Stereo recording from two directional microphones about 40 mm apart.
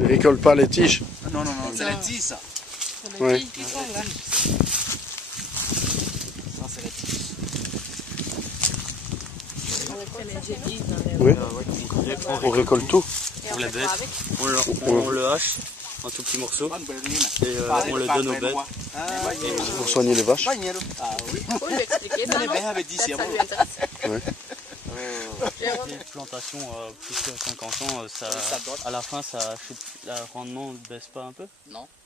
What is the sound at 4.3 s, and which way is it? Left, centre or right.
Speech, centre.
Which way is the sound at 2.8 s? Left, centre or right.
Centre.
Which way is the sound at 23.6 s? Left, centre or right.
Centre.